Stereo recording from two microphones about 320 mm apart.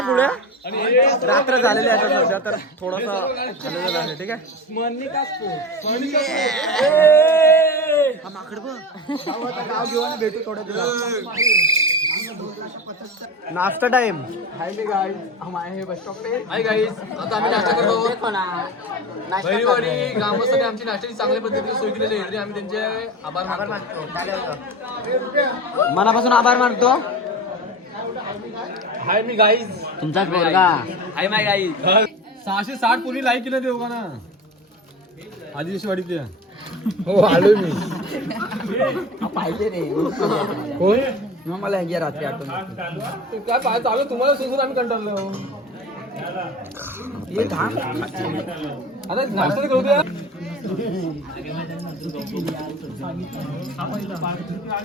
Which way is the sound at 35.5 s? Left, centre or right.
Centre.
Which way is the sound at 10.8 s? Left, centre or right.
Centre.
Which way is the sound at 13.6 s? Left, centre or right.
Centre.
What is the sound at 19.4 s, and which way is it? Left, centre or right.
A man's voice, centre.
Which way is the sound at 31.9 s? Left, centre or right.
Right.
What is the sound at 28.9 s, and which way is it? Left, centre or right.
A man's voice, right.